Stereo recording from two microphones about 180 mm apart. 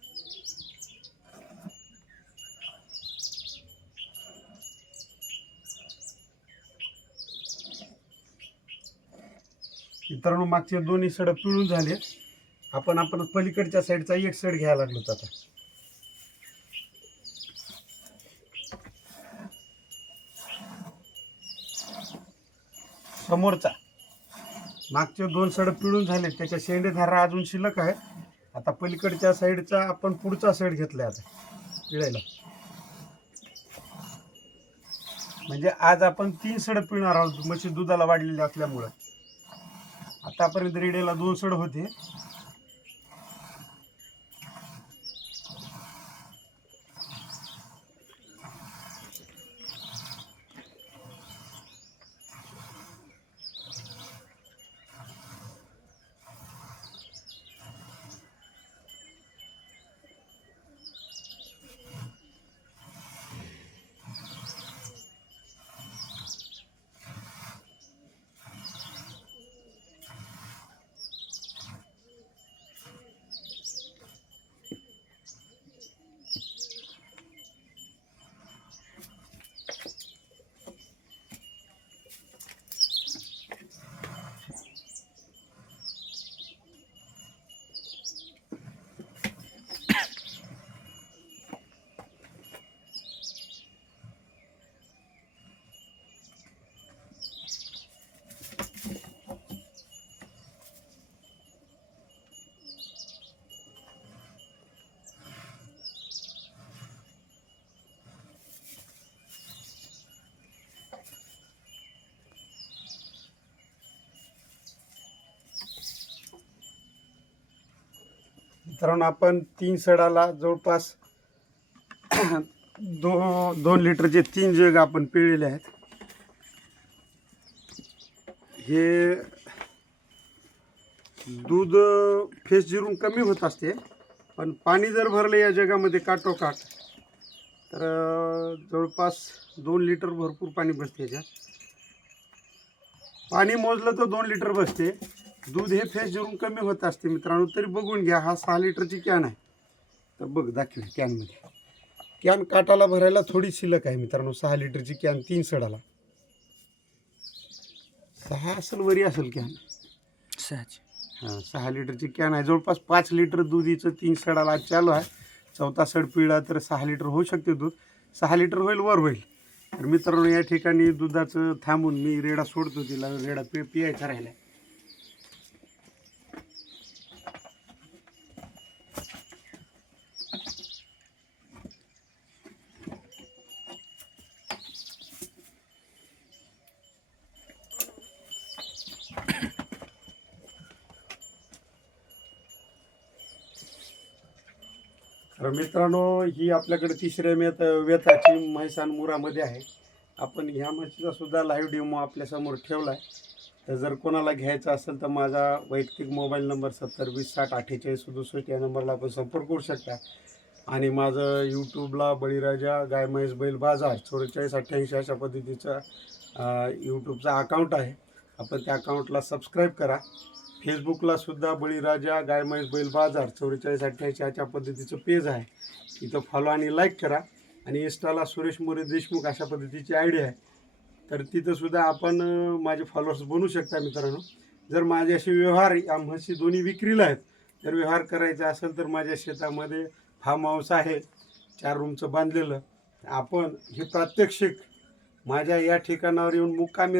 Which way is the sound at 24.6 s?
20° left (ahead or behind).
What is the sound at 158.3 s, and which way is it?
Speech, 35° left (ahead or behind).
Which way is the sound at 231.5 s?
35° left (ahead or behind).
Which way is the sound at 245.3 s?
35° left (ahead or behind).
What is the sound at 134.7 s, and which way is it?
A man's voice, 10° left (ahead or behind).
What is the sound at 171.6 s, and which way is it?
Speech, 25° left (ahead or behind).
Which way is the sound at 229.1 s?
15° left (ahead or behind).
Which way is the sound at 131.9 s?
15° left (ahead or behind).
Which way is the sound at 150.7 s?
45° left (ahead or behind).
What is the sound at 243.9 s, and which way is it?
Speech, 20° left (ahead or behind).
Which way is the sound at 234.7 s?
35° left (ahead or behind).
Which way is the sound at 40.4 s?
15° left (ahead or behind).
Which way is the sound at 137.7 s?
10° left (ahead or behind).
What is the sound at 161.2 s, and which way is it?
Speech, 10° left (ahead or behind).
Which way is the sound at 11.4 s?
15° left (ahead or behind).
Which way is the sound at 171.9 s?
10° left (ahead or behind).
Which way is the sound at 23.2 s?
Centre (ahead or behind).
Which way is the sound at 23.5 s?
15° left (ahead or behind).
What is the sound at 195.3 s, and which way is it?
Speech, 25° left (ahead or behind).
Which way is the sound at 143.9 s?
25° left (ahead or behind).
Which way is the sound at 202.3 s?
25° left (ahead or behind).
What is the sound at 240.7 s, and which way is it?
Speech, 35° left (ahead or behind).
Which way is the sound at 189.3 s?
10° right (ahead or behind).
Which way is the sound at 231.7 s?
20° left (ahead or behind).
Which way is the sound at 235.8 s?
25° left (ahead or behind).